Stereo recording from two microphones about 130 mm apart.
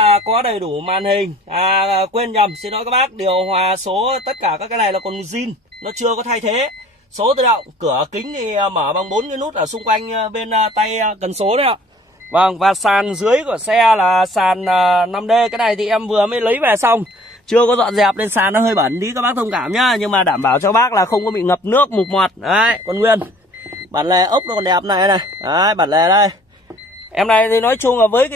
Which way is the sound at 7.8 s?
65° right (ahead or behind).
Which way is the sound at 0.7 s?
50° right (ahead or behind).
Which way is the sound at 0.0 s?
50° right (ahead or behind).